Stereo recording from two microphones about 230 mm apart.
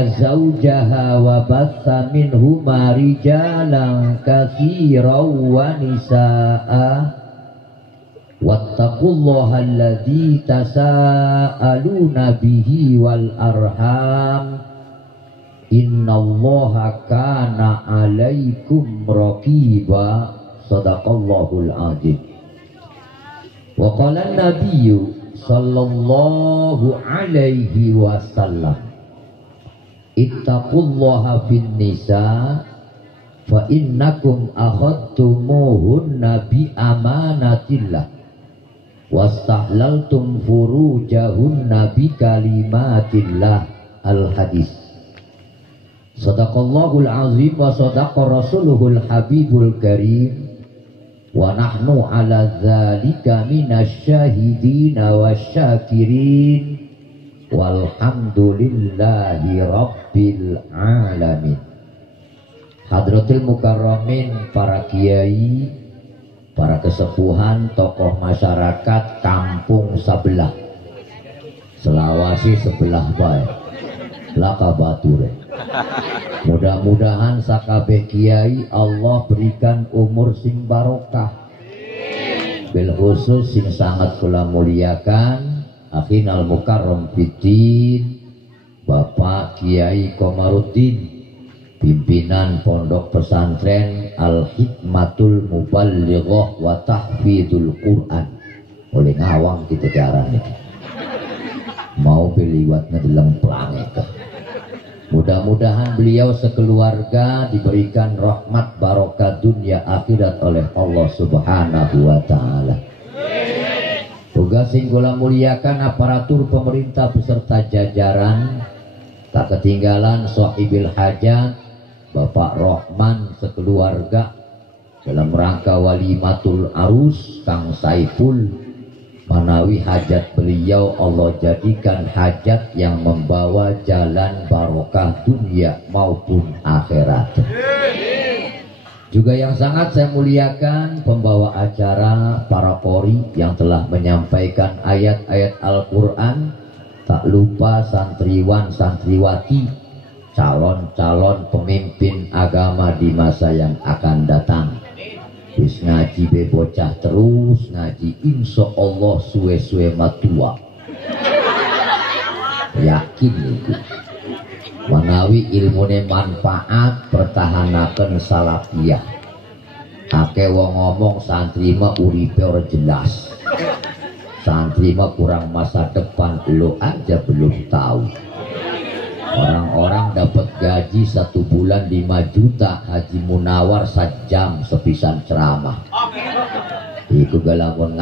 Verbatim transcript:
zaujaha wa batha minhuma rijalan katsiran wa nisaa wattaqullaha alladzi tasaaluna bihi wal arham innallaha kana 'alaikum raqiba. Shadaqallahul azim. Wa qala an-nabiyyu sallallahu alaihi wasallam ittaqullaha fin nisa fa innakum akhadtumuhunna bi amanatillah wastahlaltum furujahunna bi kalimatillah. Al-hadis. Shadaqallahul azim wa shadaqa rasuluhul habibul karim wa nahnu ala dzalika minasyahidina wasyakirin walhamdulillahi rabbil alamin. Hadratul mukarramin, para kiai, para kesepuhan, tokoh masyarakat kampung sebelah, Selawasi sebelah bae laka bature. Mudah-mudahan sakabeh kiai Allah berikan umur sing barokah, bil khusus sing sangat kula muliakan akhinal mukarram fiddin Bapak Kiai Komaruddin, pimpinan pondok pesantren Al-Hikmatul Muballighah wa Tahfidul Quran. Oleh ngawang gitu caranya mau beliwatnya dalam pelangga. Mudah-mudahan beliau sekeluarga diberikan rahmat barokah dunia akhirat oleh Allah Subhanahu wa taala. Tugas sing kula muliakan aparatur pemerintah beserta jajaran, tak ketinggalan sahibil hajat Bapak Rohman sekeluarga dalam rangka walimatul arus Kang Saiful, manawi hajat beliau Allah jadikan hajat yang membawa jalan barokah dunia maupun akhirat. Juga yang sangat saya muliakan pembawa acara para qori yang telah menyampaikan ayat-ayat Al-Quran, tak lupa santriwan santriwati, calon-calon pemimpin agama di masa yang akan datang. Wis ngaji be bocah terus ngaji, insya Allah suwe-suwe matua. Yakin itu. Manawi ilmune manfaat pertahanaken salafiyah. Akeh wong ngomong santri mah uripe ora jelas. Santri mah kurang masa depan, lo aja belum tahu. Orang-orang dapat gaji satu bulan lima juta, Haji Munawar sejam sepisan ceramah. Itu galamun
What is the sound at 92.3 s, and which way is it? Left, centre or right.
Speech, right.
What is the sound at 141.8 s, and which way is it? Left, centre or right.
Speech, right.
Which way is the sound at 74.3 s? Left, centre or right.
Right.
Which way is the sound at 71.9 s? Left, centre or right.
Right.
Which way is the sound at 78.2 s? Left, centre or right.
Right.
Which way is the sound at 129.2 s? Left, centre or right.
Right.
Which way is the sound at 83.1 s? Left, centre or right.
Right.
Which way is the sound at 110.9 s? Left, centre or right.
Right.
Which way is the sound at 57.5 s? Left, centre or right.
Right.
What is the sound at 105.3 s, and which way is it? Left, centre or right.
Speech, right.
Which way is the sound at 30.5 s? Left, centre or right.
Right.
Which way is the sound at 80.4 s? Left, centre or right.
Right.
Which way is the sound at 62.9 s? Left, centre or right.
Right.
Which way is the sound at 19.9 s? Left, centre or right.
Right.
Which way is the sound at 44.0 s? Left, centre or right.
Right.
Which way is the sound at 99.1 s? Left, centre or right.
Right.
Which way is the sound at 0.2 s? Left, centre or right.
Right.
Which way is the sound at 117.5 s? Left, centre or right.
Right.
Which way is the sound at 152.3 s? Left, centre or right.
Right.